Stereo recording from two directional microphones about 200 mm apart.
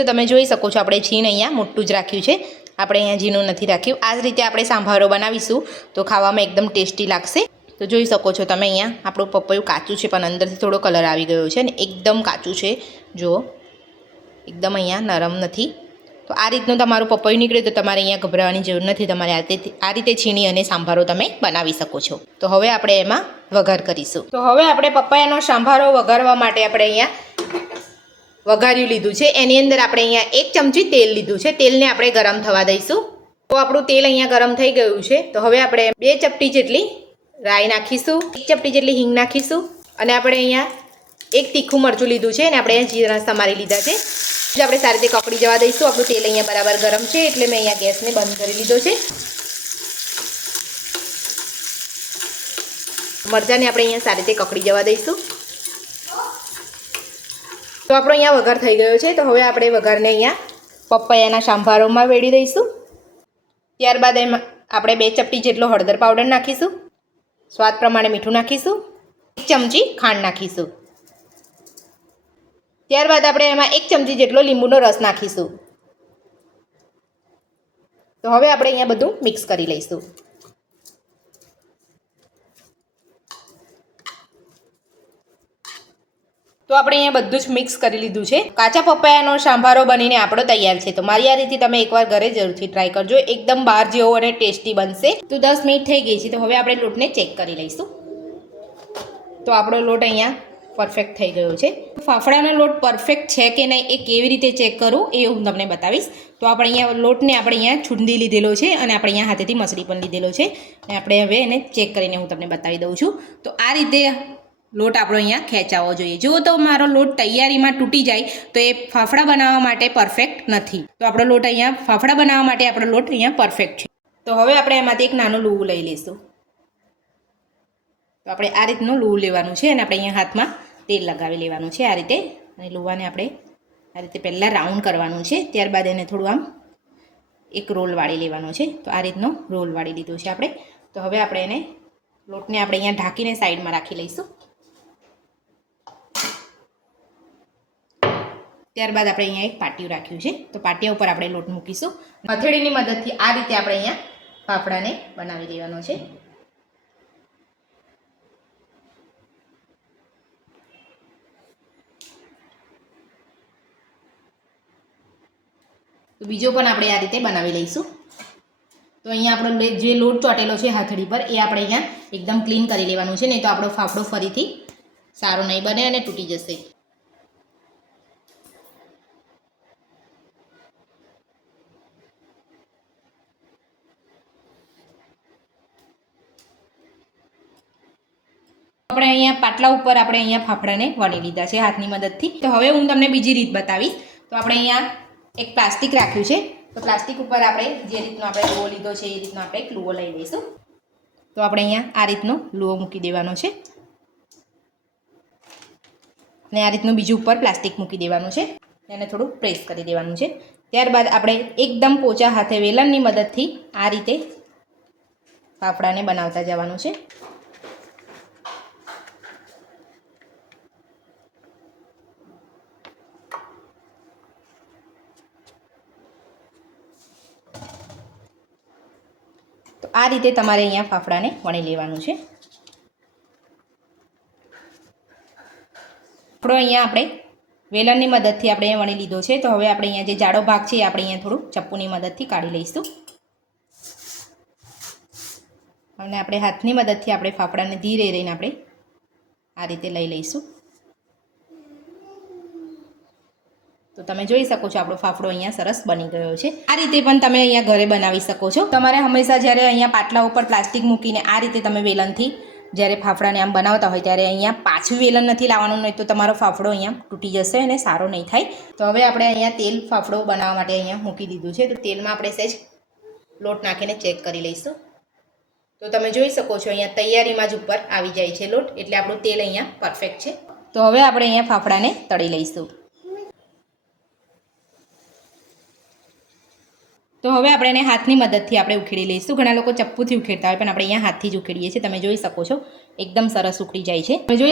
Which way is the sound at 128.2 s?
40° right (ahead or behind).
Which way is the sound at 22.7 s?
Centre (ahead or behind).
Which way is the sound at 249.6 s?
40° right (ahead or behind).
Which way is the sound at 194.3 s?
30° right (ahead or behind).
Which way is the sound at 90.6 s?
Centre (ahead or behind).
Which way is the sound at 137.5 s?
40° right (ahead or behind).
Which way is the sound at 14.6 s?
Centre (ahead or behind).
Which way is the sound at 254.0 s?
30° right (ahead or behind).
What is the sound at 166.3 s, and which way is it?
A woman's voice, 25° right (ahead or behind).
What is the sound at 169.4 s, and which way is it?
A woman's voice, 25° right (ahead or behind).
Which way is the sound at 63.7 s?
5° left (ahead or behind).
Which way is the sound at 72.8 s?
5° left (ahead or behind).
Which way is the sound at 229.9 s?
30° right (ahead or behind).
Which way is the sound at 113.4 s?
45° right (ahead or behind).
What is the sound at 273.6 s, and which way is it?
A woman's voice, 40° right (ahead or behind).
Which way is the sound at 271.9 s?
30° right (ahead or behind).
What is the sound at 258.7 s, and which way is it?
A woman's voice, 25° right (ahead or behind).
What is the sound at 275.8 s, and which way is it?
A woman's voice, 35° right (ahead or behind).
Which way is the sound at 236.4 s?
35° right (ahead or behind).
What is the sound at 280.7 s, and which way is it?
A woman's voice, 30° right (ahead or behind).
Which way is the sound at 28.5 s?
Centre (ahead or behind).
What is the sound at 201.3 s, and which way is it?
A woman's voice, 35° right (ahead or behind).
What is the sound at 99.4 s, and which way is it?
A woman's voice, 30° right (ahead or behind).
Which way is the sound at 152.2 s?
10° right (ahead or behind).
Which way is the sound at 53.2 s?
5° left (ahead or behind).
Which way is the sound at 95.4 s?
35° right (ahead or behind).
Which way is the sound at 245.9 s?
35° right (ahead or behind).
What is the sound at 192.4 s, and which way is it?
A woman's voice, 35° right (ahead or behind).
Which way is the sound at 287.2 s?
35° right (ahead or behind).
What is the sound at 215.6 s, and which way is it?
Speech, 25° right (ahead or behind).